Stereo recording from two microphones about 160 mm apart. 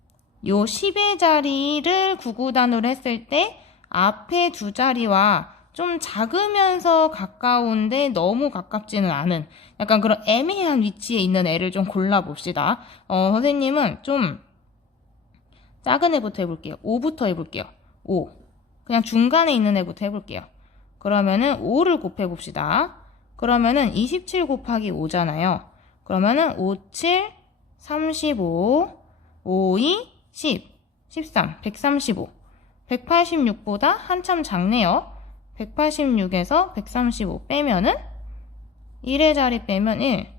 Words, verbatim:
요 십의 자리를 구구단으로 했을 때 앞에 두 자리와 좀 작으면서 가까운데 너무 가깝지는 않은 약간 그런 애매한 위치에 있는 애를 좀 골라봅시다. 어, 선생님은 좀 작은 애부터 해볼게요. 오부터 해볼게요. 오. 그냥 중간에 있는 애부터 해볼게요. 그러면은 오를 곱해봅시다. 그러면은 이십칠 곱하기 오잖아요. 그러면은 오, 칠, 삼십오, 오, 이, 십, 십삼, 백삼십오. 백팔십육보다 한참 작네요. 백팔십육에서 백삼십오 빼면은 일의 자리 빼면 일,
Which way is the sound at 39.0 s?
40° left (ahead or behind).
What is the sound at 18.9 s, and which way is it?
Speech, 40° left (ahead or behind).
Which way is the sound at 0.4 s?
40° left (ahead or behind).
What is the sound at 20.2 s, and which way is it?
A woman's voice, 40° left (ahead or behind).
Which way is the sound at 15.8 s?
35° left (ahead or behind).